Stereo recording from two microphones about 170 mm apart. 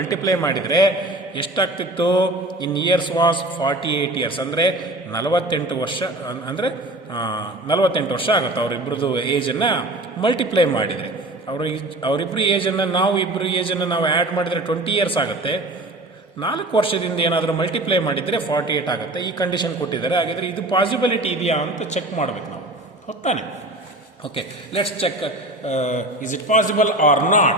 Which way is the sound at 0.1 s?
20° left (ahead or behind).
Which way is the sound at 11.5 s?
30° left (ahead or behind).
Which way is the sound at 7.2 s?
25° left (ahead or behind).